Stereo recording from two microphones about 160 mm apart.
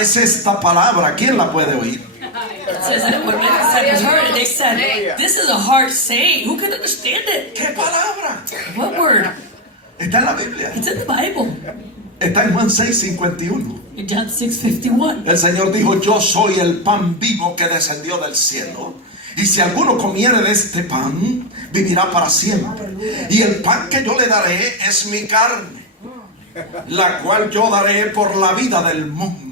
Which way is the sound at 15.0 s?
35° right (ahead or behind).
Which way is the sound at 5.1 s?
35° right (ahead or behind).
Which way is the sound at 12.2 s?
30° right (ahead or behind).